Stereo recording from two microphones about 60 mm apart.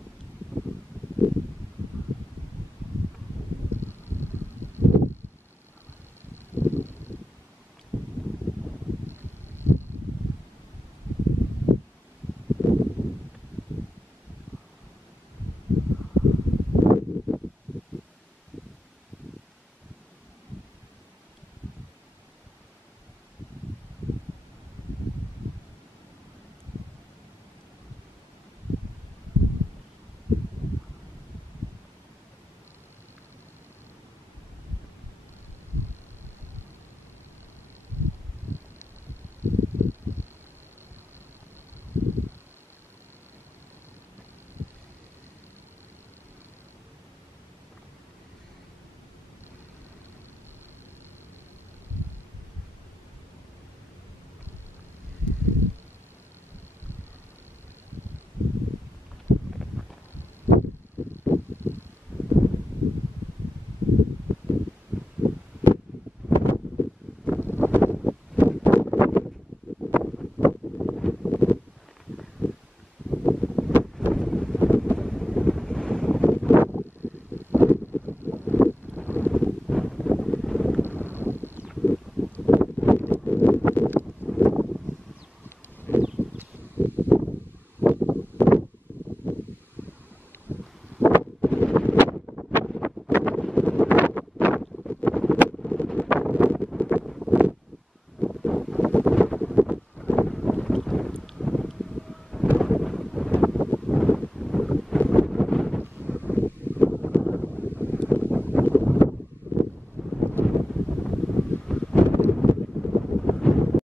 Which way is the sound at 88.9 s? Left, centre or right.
Left.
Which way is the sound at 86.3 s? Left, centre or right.
Right.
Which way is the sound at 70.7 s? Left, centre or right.
Centre.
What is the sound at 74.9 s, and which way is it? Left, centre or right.
Wind noise, centre.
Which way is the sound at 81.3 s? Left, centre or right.
Left.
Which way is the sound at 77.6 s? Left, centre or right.
Left.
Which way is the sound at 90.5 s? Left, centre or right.
Right.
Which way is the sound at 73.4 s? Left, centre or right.
Left.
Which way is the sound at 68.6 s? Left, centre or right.
Left.